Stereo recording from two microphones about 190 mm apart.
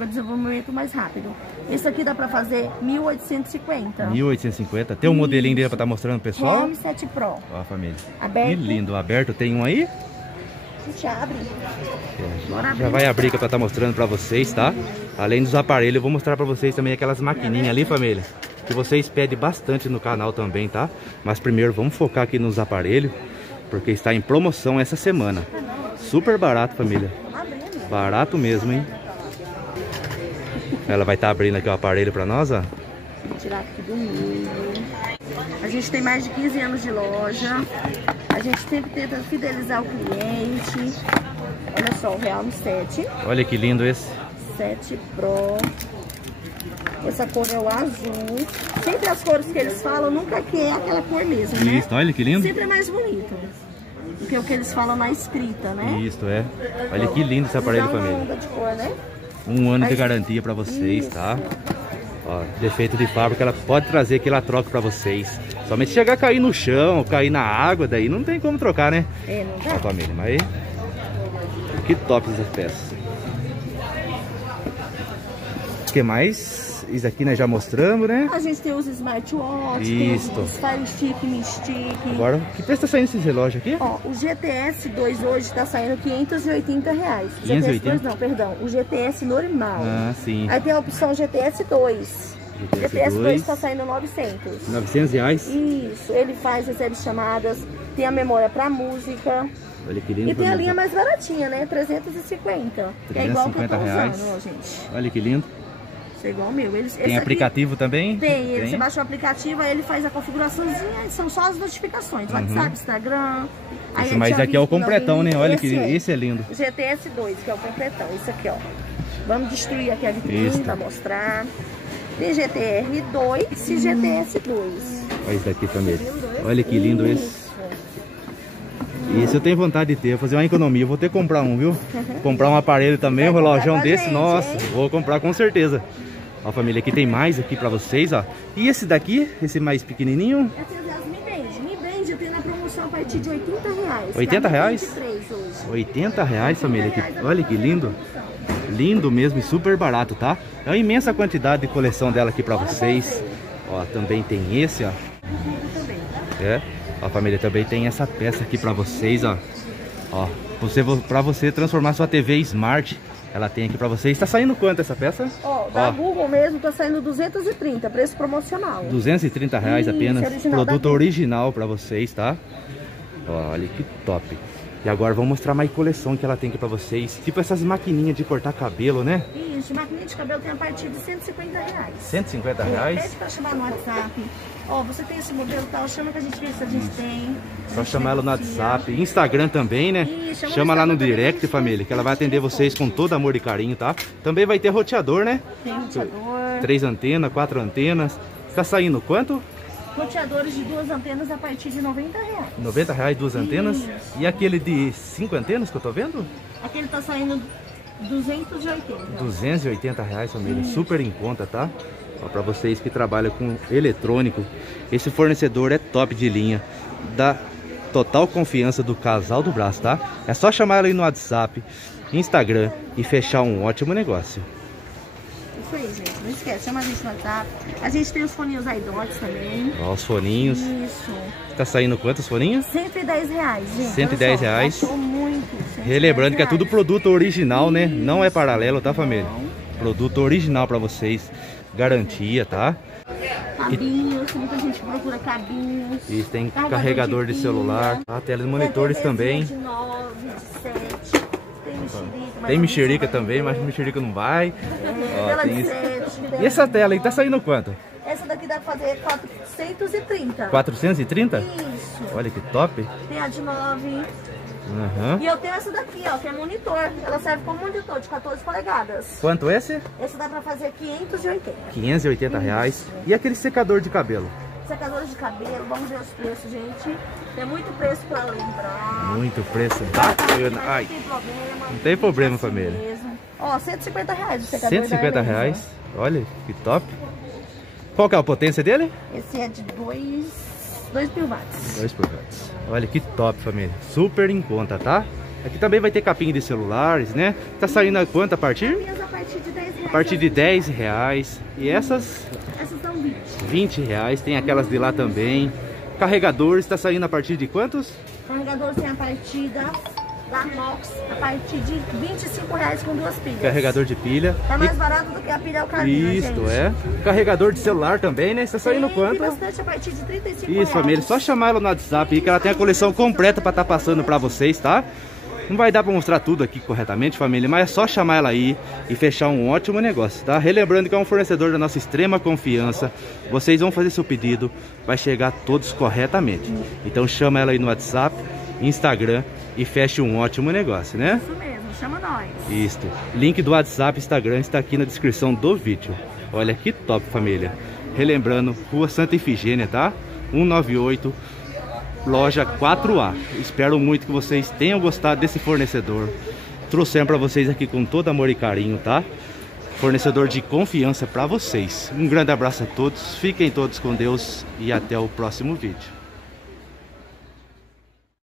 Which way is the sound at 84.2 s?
70° right (ahead or behind).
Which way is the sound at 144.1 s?
5° right (ahead or behind).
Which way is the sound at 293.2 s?
10° right (ahead or behind).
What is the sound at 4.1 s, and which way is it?
Speech, centre (ahead or behind).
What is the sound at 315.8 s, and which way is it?
Speech, 5° right (ahead or behind).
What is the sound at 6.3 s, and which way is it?
A woman's voice, 25° right (ahead or behind).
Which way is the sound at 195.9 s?
25° right (ahead or behind).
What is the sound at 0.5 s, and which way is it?
A woman's voice, 20° right (ahead or behind).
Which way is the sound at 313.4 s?
Centre (ahead or behind).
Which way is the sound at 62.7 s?
Centre (ahead or behind).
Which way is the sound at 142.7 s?
35° right (ahead or behind).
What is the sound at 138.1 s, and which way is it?
Speech, 15° right (ahead or behind).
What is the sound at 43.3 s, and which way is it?
Speech, centre (ahead or behind).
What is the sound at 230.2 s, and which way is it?
Speech, centre (ahead or behind).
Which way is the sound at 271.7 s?
15° right (ahead or behind).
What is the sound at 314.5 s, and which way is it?
A woman's voice, 20° left (ahead or behind).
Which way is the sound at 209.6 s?
5° right (ahead or behind).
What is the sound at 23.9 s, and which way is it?
Speech, centre (ahead or behind).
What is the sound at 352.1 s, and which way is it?
Speech, 5° left (ahead or behind).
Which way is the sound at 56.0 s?
Centre (ahead or behind).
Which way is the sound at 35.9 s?
5° right (ahead or behind).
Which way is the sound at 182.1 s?
10° left (ahead or behind).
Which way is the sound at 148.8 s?
5° right (ahead or behind).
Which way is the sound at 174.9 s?
5° right (ahead or behind).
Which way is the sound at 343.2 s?
5° left (ahead or behind).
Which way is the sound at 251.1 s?
Centre (ahead or behind).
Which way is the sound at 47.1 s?
15° right (ahead or behind).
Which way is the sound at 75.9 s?
15° right (ahead or behind).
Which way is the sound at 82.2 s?
Centre (ahead or behind).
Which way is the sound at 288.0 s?
Centre (ahead or behind).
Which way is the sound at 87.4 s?
Centre (ahead or behind).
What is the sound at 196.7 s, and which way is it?
Speech, centre (ahead or behind).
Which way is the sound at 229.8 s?
5° left (ahead or behind).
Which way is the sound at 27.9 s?
Centre (ahead or behind).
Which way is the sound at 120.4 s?
5° right (ahead or behind).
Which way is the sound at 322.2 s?
5° left (ahead or behind).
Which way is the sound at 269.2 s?
15° right (ahead or behind).